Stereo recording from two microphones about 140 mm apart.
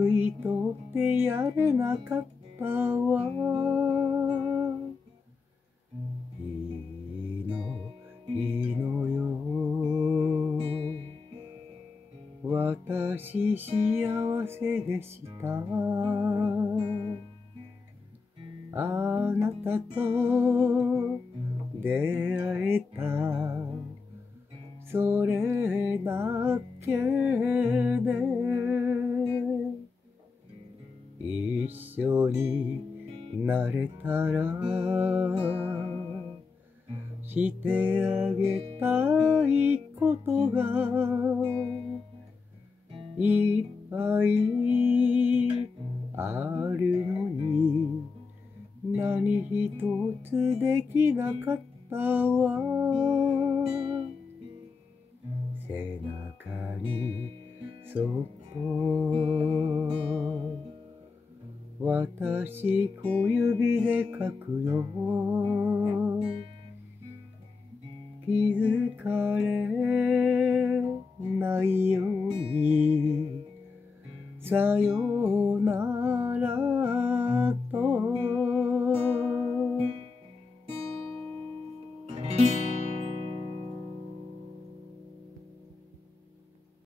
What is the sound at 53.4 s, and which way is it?
Music, 40° right (ahead or behind).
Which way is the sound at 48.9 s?
15° right (ahead or behind).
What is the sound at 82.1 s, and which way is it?
Music, 50° right (ahead or behind).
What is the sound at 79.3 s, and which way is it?
Music, 40° right (ahead or behind).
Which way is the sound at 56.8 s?
40° right (ahead or behind).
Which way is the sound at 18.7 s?
15° right (ahead or behind).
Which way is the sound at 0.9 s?
15° right (ahead or behind).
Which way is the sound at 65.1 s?
15° right (ahead or behind).